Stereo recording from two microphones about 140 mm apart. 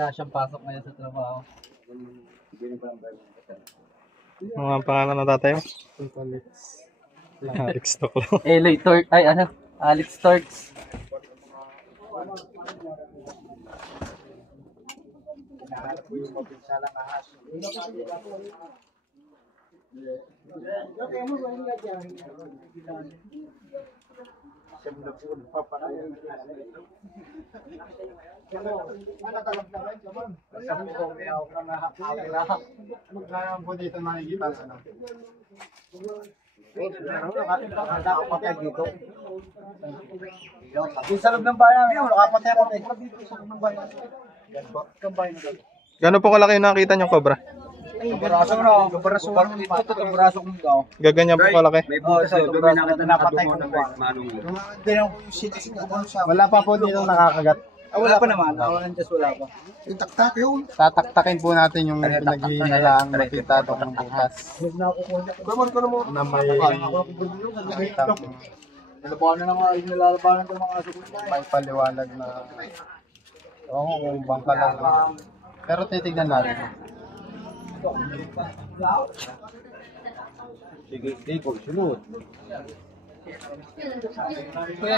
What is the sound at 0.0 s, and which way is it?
Speech, 5° left (ahead or behind).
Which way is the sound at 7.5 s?
5° left (ahead or behind).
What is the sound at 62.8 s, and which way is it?
Speech, 15° left (ahead or behind).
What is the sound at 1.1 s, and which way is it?
Speech, 40° left (ahead or behind).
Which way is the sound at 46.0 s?
Centre (ahead or behind).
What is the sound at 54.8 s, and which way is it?
Speech, 10° left (ahead or behind).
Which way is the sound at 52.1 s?
15° right (ahead or behind).